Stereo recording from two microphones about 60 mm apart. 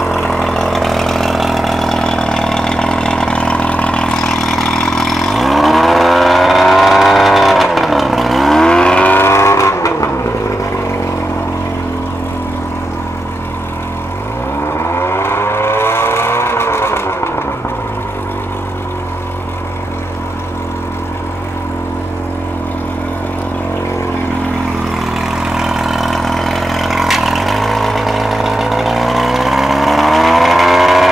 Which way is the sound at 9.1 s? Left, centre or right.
Left.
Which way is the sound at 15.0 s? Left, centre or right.
Left.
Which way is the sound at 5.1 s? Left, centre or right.
Centre.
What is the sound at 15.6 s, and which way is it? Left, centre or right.
Vehicle, left.